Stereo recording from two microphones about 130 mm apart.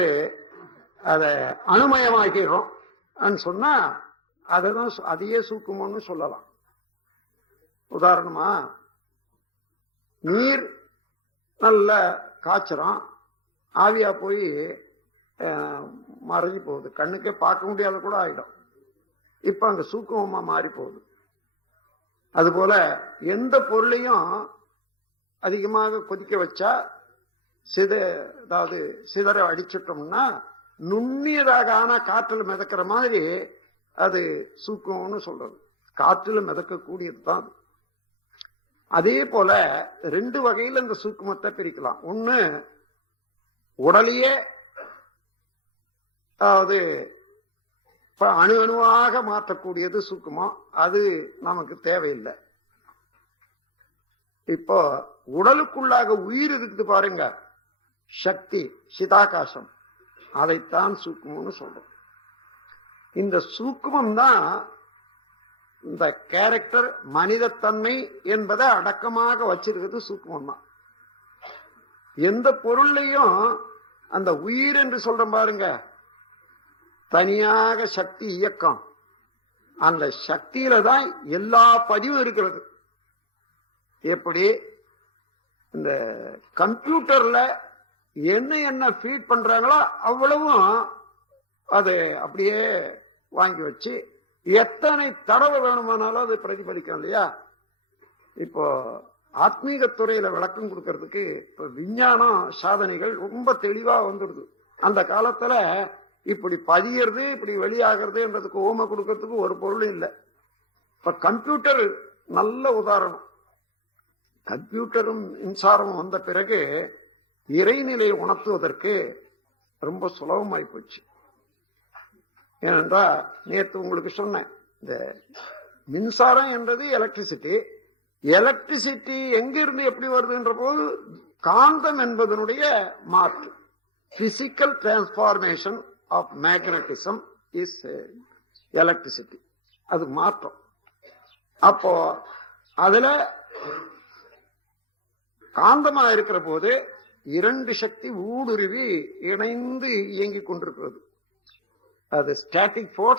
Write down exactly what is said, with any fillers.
அத அணுமயமாக்கிறோம் சொன்னா அதுதான் அதையே சூக்குமம்னு சொல்லலாம். உதாரணமா நீர் நல்ல காய்ச்சறோம், ஆவியா போய் மறைஞ்சு போகுது, கண்ணுக்கே பார்க்க முடியாத கூட ஆயிடும். இப்ப அங்க சூக்குமமா மாறி போகுது. அதுபோல எந்த பொருளையும் அதிகமாக கொதிக்க வச்சா சித அதாவது சிதற அடிச்சிட்டோம்னா நுண்ணியதாக ஆனா காற்றுல மிதக்கிற மாதிரி அது சூக்குமம்னு சொல்றது. காற்றுல மிதக்க கூடியதுதான். அதே போல ரெண்டு வகையில இந்த சூக்குமத்தை பிரிக்கலாம். ஒண்ணு உடலையே அதாவது அணு அணுவாக மாற்றக்கூடியது சூக்குமம், அது நமக்கு தேவையில்லை. இப்போ உடலுக்குள்ளாக உயிர் இருக்குது பாருங்க, சக்தி சிதாகாசம், அதைத்தான் சூக்குமம்னு சொல்றோம். இந்த சூக்குமம் தான் இந்த கேரக்டர் மனிதத்தன்மை என்பதை அடக்கமாக வச்சிருக்கிறது சூக்குமம் தான். எந்த பொருளையும் அந்த உயிர் என்று சொல்றோம் பாருங்க, தனியாக சக்தி இயக்கம், அந்த சக்தியில தான் எல்லா பதிவும் இருக்கிறது. எப்படி இந்த கம்ப்யூட்டர்ல என்ன என்ன ஃபீட் பண்றாங்களோ அவ்வளவும் அது அப்படியே வாங்கி வச்சு எத்தனை தடவை வேணுமானாலும் அது பிரதிபலிக்கும் இல்லையா. இப்போ ஆத்மீகத்துறையில விளக்கம் கொடுக்கறதுக்கு இப்ப விஞ்ஞானம் சாதனைகள் ரொம்ப தெளிவா வந்துடுது. அந்த காலத்துல இப்படி பதியறது இப்படி வெளியாகிறதுன்றதுக்கு ஓமை கொடுக்கறதுக்கு ஒரு பொருளும் இல்லை. இப்ப கம்ப்யூட்டர் நல்ல உதாரணம். கம்ப்யூட்டரும் மின்சாரமும் வந்த பிறகு இறைநிலையை உணர்த்துவதற்கு ரொம்ப சுலபமாய் போச்சு. ஏனென்றா நேற்று உங்களுக்கு சொன்னேன், இந்த மின்சாரம் என்றது எலக்ட்ரிசிட்டி. எலக்ட்ரிசிட்டி எங்கிருந்து எப்படி வருதுன்ற போது காந்தம் என்பதனுடைய மாற்று, physical transformation of magnetism is electricity, அது மாற்றம். அப்போ அதுல காந்தமா இருக்கிற போது இரண்டு சக்தி ஊடுருவி இணைந்து இயங்கிக் கொண்டிருக்கிறது. அது ஸ்டாட்டிக் போர்ஸ்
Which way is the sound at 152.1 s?
45° left (ahead or behind).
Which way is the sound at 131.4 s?
40° left (ahead or behind).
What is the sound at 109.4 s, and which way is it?
A man's voice, 40° left (ahead or behind).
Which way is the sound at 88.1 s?
45° left (ahead or behind).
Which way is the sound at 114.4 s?
45° left (ahead or behind).